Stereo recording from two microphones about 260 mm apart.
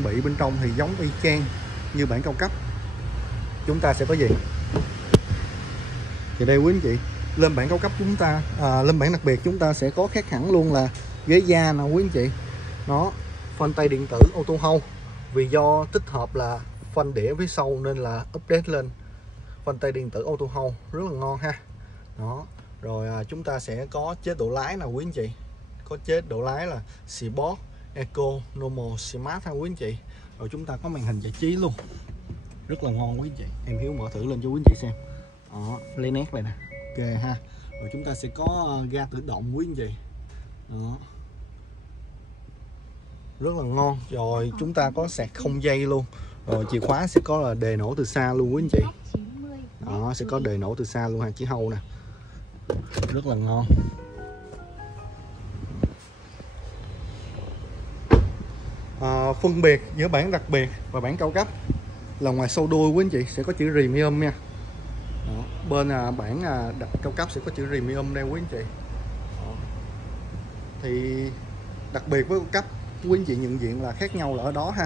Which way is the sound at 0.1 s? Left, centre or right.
Centre.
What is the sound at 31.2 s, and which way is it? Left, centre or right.
Speech, centre.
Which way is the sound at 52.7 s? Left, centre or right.
Centre.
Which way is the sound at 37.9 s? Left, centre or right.
Left.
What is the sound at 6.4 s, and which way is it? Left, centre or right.
Speech, centre.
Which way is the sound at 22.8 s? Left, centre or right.
Centre.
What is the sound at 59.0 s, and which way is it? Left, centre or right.
A man's voice, centre.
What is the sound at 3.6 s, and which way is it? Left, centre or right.
Speech, centre.